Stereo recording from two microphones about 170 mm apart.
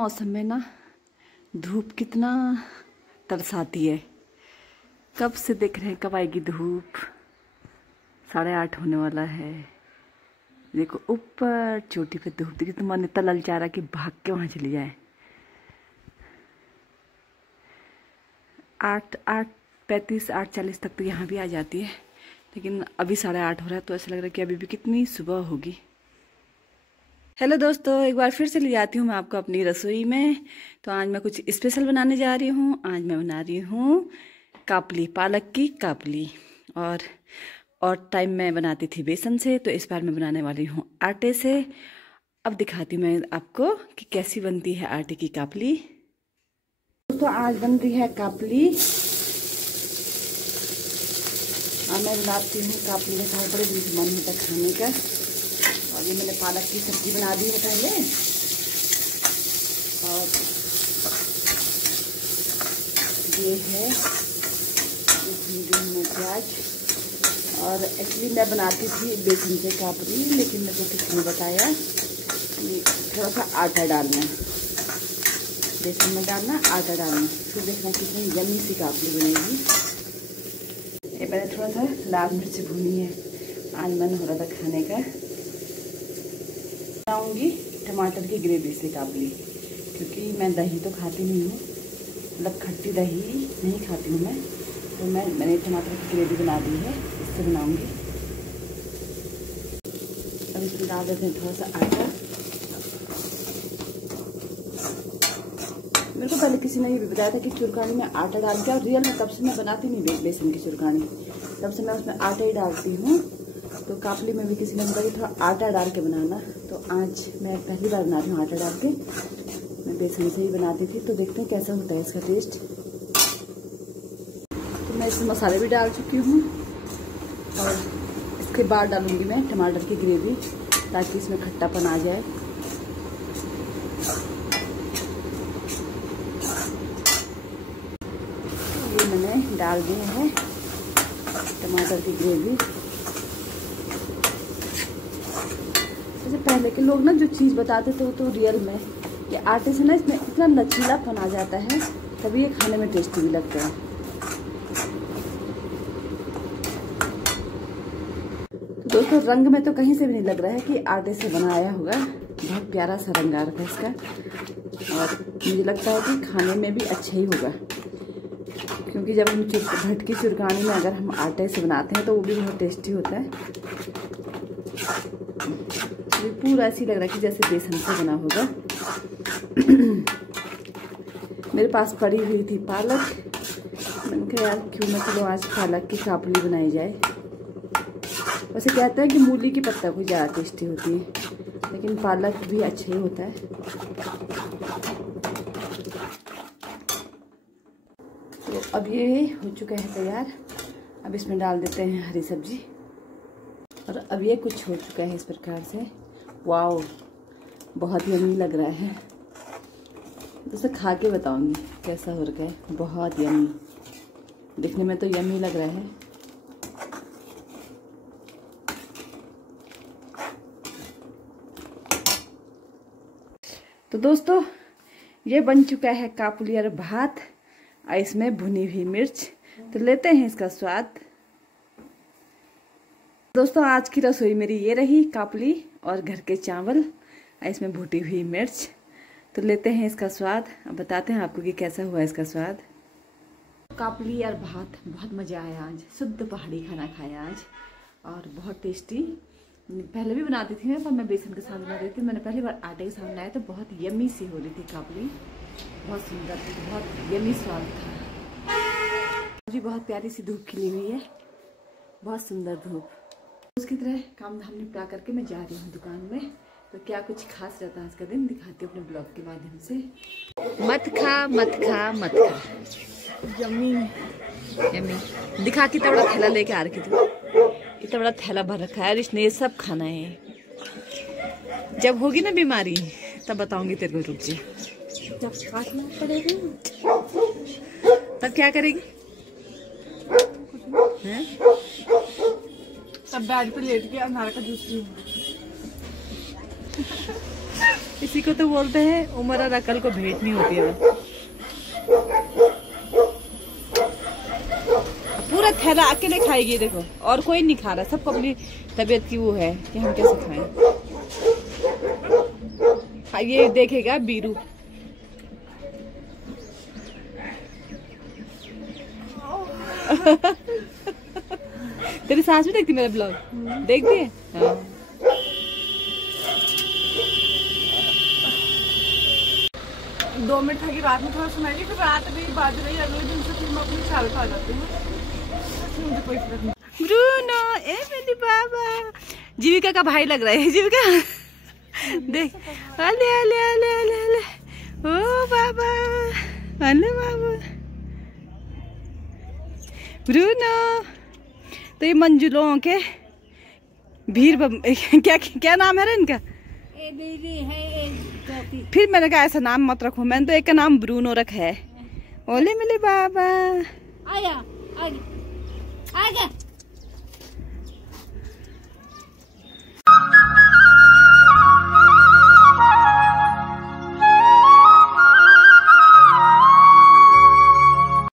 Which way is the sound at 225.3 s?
5° right (ahead or behind).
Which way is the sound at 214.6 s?
25° left (ahead or behind).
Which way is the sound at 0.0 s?
Centre (ahead or behind).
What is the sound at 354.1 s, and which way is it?
Speech, centre (ahead or behind).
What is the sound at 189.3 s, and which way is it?
A woman's voice, 20° left (ahead or behind).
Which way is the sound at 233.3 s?
5° right (ahead or behind).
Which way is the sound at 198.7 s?
10° left (ahead or behind).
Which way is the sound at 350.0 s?
5° left (ahead or behind).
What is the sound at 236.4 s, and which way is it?
A woman's voice, 5° right (ahead or behind).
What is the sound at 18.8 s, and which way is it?
Speech, 10° right (ahead or behind).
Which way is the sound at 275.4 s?
10° right (ahead or behind).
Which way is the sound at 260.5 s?
5° left (ahead or behind).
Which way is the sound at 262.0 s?
10° left (ahead or behind).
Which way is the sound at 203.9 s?
20° left (ahead or behind).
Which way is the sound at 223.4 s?
10° right (ahead or behind).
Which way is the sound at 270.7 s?
5° right (ahead or behind).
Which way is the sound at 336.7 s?
Centre (ahead or behind).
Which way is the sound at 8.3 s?
10° right (ahead or behind).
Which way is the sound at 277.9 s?
Centre (ahead or behind).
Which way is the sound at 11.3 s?
15° right (ahead or behind).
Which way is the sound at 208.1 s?
25° left (ahead or behind).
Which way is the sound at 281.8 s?
10° right (ahead or behind).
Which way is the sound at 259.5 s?
5° left (ahead or behind).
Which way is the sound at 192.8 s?
15° left (ahead or behind).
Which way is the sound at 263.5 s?
Centre (ahead or behind).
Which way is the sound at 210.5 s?
25° left (ahead or behind).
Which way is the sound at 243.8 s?
5° right (ahead or behind).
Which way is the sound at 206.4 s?
20° left (ahead or behind).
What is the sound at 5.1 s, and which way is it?
Speech, centre (ahead or behind).